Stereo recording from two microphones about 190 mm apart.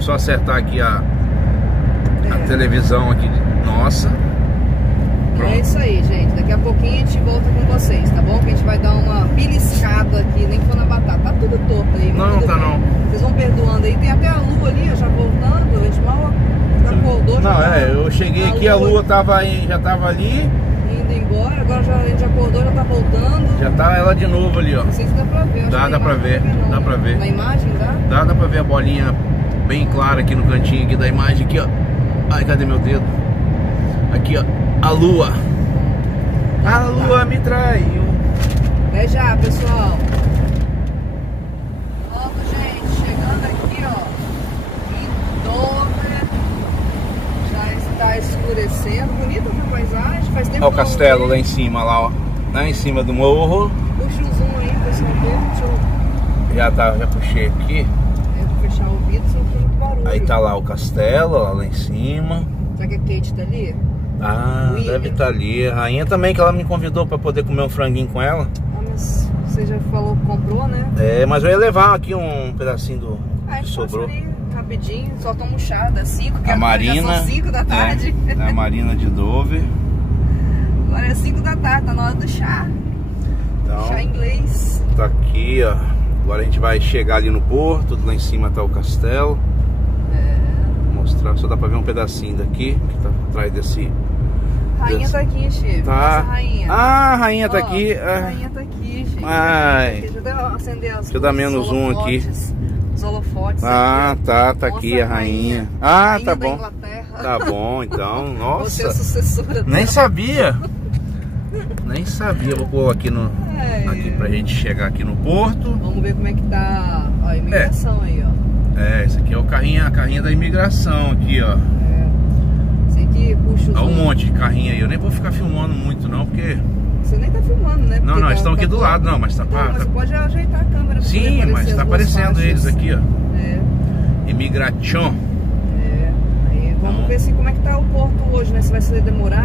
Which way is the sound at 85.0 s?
5° right (ahead or behind).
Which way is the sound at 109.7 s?
10° right (ahead or behind).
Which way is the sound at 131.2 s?
5° right (ahead or behind).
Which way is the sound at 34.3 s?
5° right (ahead or behind).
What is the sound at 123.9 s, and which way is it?
Speech, centre (ahead or behind).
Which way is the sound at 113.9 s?
Centre (ahead or behind).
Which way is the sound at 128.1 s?
5° right (ahead or behind).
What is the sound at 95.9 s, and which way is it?
Speech, 10° right (ahead or behind).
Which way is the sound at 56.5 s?
Centre (ahead or behind).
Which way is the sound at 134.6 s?
5° right (ahead or behind).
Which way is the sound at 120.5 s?
75° right (ahead or behind).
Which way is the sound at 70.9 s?
Centre (ahead or behind).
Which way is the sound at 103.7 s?
20° right (ahead or behind).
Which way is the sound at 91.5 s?
5° right (ahead or behind).